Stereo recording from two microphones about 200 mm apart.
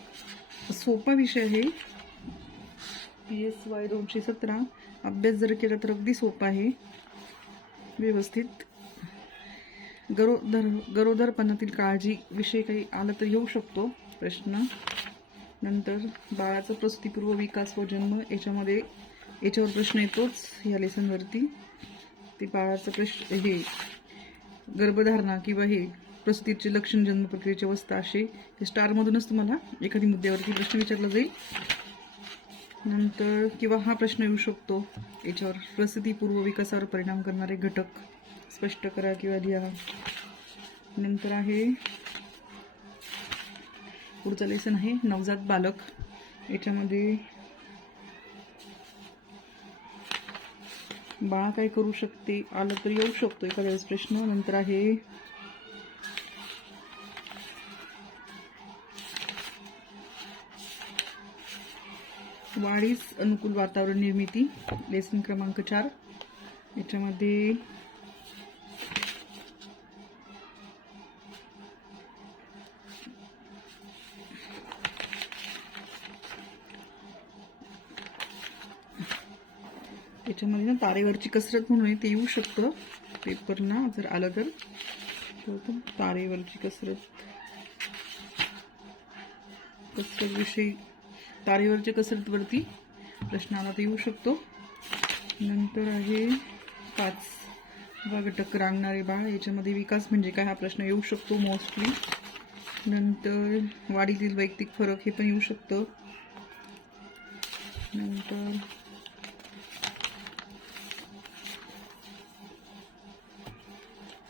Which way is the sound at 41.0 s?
50° left (ahead or behind).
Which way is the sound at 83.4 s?
55° left (ahead or behind).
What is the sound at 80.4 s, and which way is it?
Speech, 40° left (ahead or behind).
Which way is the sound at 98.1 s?
45° left (ahead or behind).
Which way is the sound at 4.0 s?
30° left (ahead or behind).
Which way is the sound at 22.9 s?
55° left (ahead or behind).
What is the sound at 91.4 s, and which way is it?
Speech, 50° left (ahead or behind).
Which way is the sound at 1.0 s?
55° left (ahead or behind).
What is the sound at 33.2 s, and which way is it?
Speech, 55° left (ahead or behind).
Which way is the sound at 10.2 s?
55° left (ahead or behind).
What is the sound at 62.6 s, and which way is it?
Speech, 45° left (ahead or behind).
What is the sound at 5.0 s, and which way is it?
Speech, 55° left (ahead or behind).